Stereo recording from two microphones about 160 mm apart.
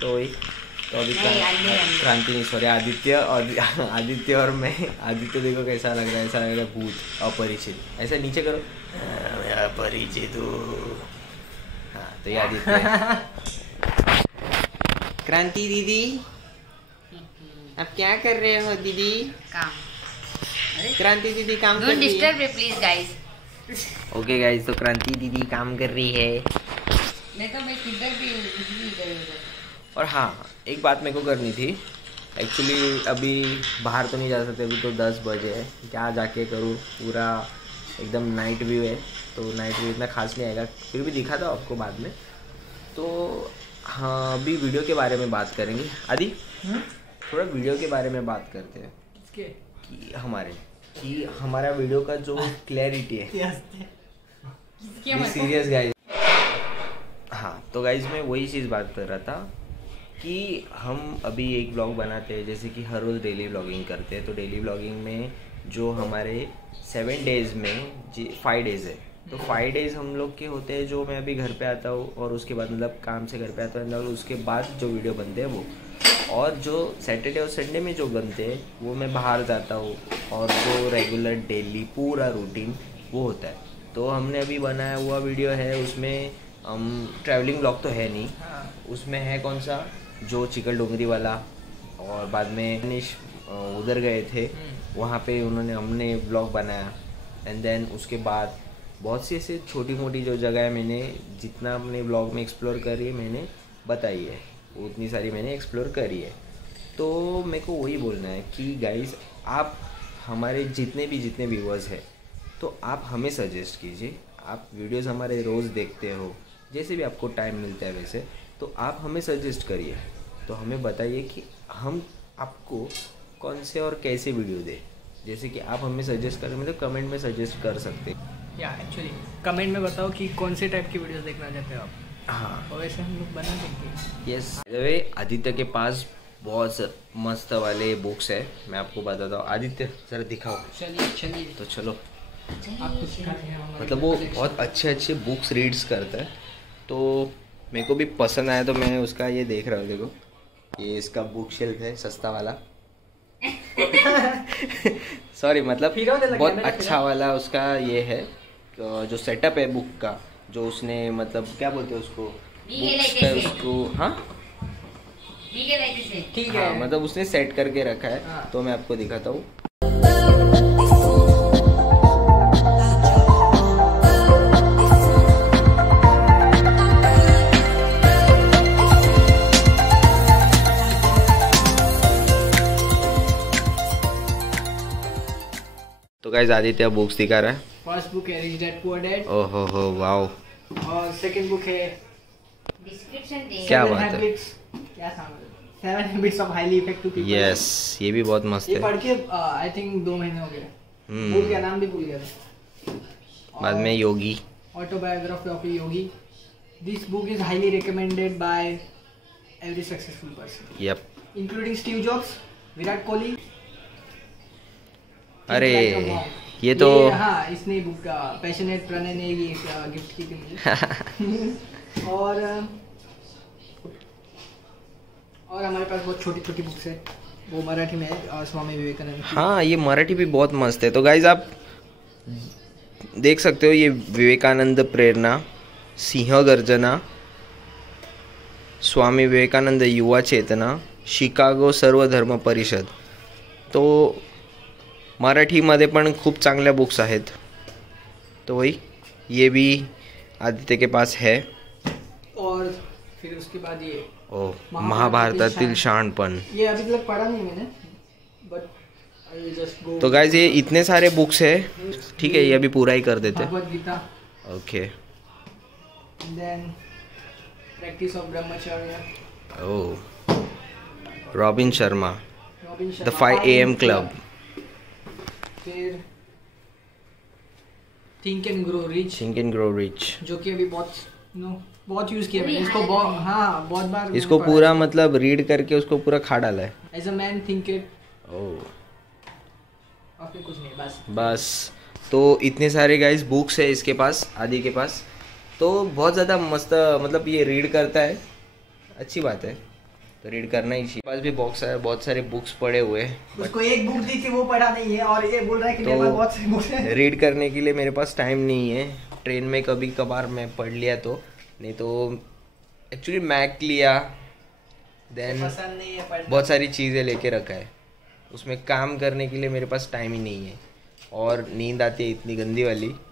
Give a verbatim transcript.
तो एक तो अभी क्रांति नहीं सॉरी आदित्य आदित्य और मैं आदित्य देखो कैसा लग रहा है, ऐसा लग रहा है भूत अपरिचित, ऐसा नीचे करो अपरिचित। हाँ तो ये आदित्य क्रांति दीदी अब क्या कर रहे हो दीदी? काम। क्रांति दीदी काम कर रही है, प्लीज गाइस। ओके गाइस तो क्रांति दीदी काम कर रही है। नहीं तो मैं किधर भी इधर। और हाँ एक बात मेरे को करनी थी एक्चुअली, अभी बाहर तो नहीं जा सकते, अभी तो दस बजे है, क्या जाके करूँ, पूरा एकदम नाइट व्यू है तो नाइट व्यू इतना खास नहीं आएगा, फिर भी दिखा था आपको बाद में। तो हाँ अभी वीडियो के बारे में बात करेंगे। आदि थोड़ा वीडियो के बारे में बात करते हैं कि हमारे कि हमारा वीडियो का जो क्लैरिटी है, सीरियस गाइस। हाँ तो गाइस मैं वही चीज़ बात कर रहा था कि हम अभी एक ब्लॉग बनाते हैं, जैसे कि हर रोज़ डेली ब्लॉगिंग करते हैं, तो डेली ब्लॉगिंग में जो हमारे सेवन डेज़ में जी फाइव डेज़ है, तो फाइव डेज़ हम लोग के होते हैं जो मैं अभी घर पे आता हूँ और उसके बाद मतलब काम से घर पे आता हूँ और उसके बाद जो वीडियो बनते हैं वो, और जो सैटरडे और संडे में जो बनते हैं वो मैं बाहर जाता हूँ और जो रेगुलर डेली पूरा रूटीन वो होता है। तो हमने अभी बनाया हुआ वीडियो है, उसमें हम ट्रैवलिंग ब्लॉग तो है नहीं, उसमें है कौन सा जो चिकल डोंगरी वाला, और बाद में निश उधर गए थे वहाँ पे उन्होंने हमने ब्लॉग बनाया, एंड देन उसके बाद बहुत सी ऐसे छोटी मोटी जो जगह है मैंने जितना अपने ब्लॉग में एक्सप्लोर करी है मैंने बताई है, उतनी सारी मैंने एक्सप्लोर करी है। तो मेरे को वही बोलना है कि गाइस आप हमारे जितने भी जितने व्यूअर्स हैं तो आप हमें सजेस्ट कीजिए, आप वीडियोस हमारे रोज़ देखते हो, जैसे भी आपको टाइम मिलता है वैसे, तो आप हमें सजेस्ट करिए, तो हमें बताइए कि हम आपको कौन से और कैसे वीडियो दें, जैसे कि आप हमें सजेस्ट करें, मतलब कमेंट में सजेस्ट कर सकते हैं या एक्चुअली कमेंट में बताओ कि कौन से टाइप की वीडियोस देखना चाहते हो आप। हाँ और वैसे हम लोग बना देंगे। यस वे आदित्य के पास बहुत मस्त वाले बुक्स है, मैं आपको बताता हूँ। आदित्य जरा दिखाओ। चलिए चलिए तो चलो आप कुछ मतलब वो बहुत अच्छे अच्छे बुक्स रीड्स करता है, तो मेरे को भी पसंद आया तो मैं उसका ये देख रहा हूँ। देखो ये इसका बुक शेल्फ है सस्ता वाला सॉरी मतलब बहुत अच्छा वाला उसका ये है जो सेटअप है बुक का, जो उसने मतलब क्या बोलते हैं उसको बुक्स का उसको हाँ ठीक है, मतलब उसने सेट करके रखा है। हाँ। तो मैं आपको दिखाता हूँ। तो गाइस आदित्य बुक्स दिखा रहा है। फर्स्ट बुक है रिच डैड पुअर डैड। ओहो हो वाओ। और सेकंड बुक है डिस्क्रिप्शन दे। क्या बात है, क्या समझ seven habits of highly effective people. Yes, ये भी बहुत मस्त है। ये पढ़ के आई थिंक दो महीने हो गए। हम्म, बुक का नाम भी भूल गया था। बाद में योगी, autobiography of Yogi. This book is highly recommended by every successful person, yup, including Steve jobs, Virat Kohli. अरे ये तो ये, हाँ, इसने बुक का पैशनेट प्रणय ने ये गिफ्ट की थी मुझे। और और हमारे पास बहुत छोटी छोटी बुक्स है, वो मराठी में है, और स्वामी विवेकानंद। हाँ, ये मराठी भी बहुत मस्त है। तो गाइज आप देख सकते हो, ये विवेकानंद प्रेरणा, सिंह गर्जना, स्वामी विवेकानंद युवा चेतना, शिकागो सर्वधर्म परिषद। तो मराठीमध्ये पण खूप चांगल्या बुक्स आहेत। तो वही ये भी आदित्य के पास है। और फिर उसके बाद ये ओ महाभारतातील शहाणपण, ये अभी तक पढ़ा नहीं मैंने, but I will just go. तो गाइस ये इतने सारे बुक्स है, ठीक है, ये अभी पूरा ही कर देते। Bhagavad Gita, okay, then practice of ब्रह्मचर्य। ओह, robin Sharma, the five A M club. फिर think and grow rich, think and grow rich, जो कि अभी बहुत नो बहुत यूज किया मैंने इसको, बहुत हाँ बहुत बार इसको पूरा मतलब रीड करके उसको पूरा खा डाला है। As a man think it. ओह, और कुछ नहीं, बस बस तो इतने सारे गाइस बुक्स है इसके पास, आदि के पास। तो बहुत ज़्यादा मस्त, मतलब ये रीड करता है, अच्छी बात है, तो रीड करना ही चाहिए। पास भी बॉक्स है, बहुत सारे बुक्स पड़े हुए हैं। उसको एक बुक दी थी, वो पढ़ा नहीं है, और ये बोल रहा है कि तो मेरे पास बहुत सारी बुक्स हैं। रीड करने के लिए मेरे पास टाइम नहीं है। ट्रेन में कभी कभार मैं पढ़ लिया, तो नहीं तो एक्चुअली मैक लिया, देन पसंद नहीं है, बहुत सारी चीज़ें लेके रखा है, उसमें काम करने के लिए मेरे पास टाइम ही नहीं है। और नींद आती है इतनी गंदी वाली,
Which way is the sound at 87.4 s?
20° left (ahead or behind).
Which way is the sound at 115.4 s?
20° left (ahead or behind).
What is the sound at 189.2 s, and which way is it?
Speech, centre (ahead or behind).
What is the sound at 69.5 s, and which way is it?
Speech, 20° left (ahead or behind).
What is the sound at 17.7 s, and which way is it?
A woman's voice, 35° right (ahead or behind).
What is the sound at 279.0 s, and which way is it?
Speech, 5° right (ahead or behind).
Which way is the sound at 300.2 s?
Centre (ahead or behind).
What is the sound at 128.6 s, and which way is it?
Speech, 15° right (ahead or behind).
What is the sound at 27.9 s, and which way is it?
Speech, 20° right (ahead or behind).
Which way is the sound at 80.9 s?
20° left (ahead or behind).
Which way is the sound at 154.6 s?
Centre (ahead or behind).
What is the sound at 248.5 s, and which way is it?
Speech, centre (ahead or behind).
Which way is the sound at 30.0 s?
15° left (ahead or behind).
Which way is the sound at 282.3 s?
5° left (ahead or behind).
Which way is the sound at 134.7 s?
15° left (ahead or behind).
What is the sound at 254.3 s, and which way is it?
Speech, 5° right (ahead or behind).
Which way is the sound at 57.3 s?
15° left (ahead or behind).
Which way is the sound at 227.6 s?
15° left (ahead or behind).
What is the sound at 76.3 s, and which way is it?
Speech, 20° left (ahead or behind).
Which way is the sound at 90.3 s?
20° left (ahead or behind).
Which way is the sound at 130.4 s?
15° right (ahead or behind).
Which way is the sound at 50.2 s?
10° left (ahead or behind).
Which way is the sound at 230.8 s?
Centre (ahead or behind).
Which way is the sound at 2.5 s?
30° left (ahead or behind).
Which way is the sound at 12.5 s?
20° right (ahead or behind).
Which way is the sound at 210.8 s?
Centre (ahead or behind).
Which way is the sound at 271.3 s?
5° right (ahead or behind).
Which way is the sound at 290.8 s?
Centre (ahead or behind).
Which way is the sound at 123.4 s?
20° left (ahead or behind).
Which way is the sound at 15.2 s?
35° right (ahead or behind).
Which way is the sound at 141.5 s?
20° left (ahead or behind).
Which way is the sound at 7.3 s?
20° left (ahead or behind).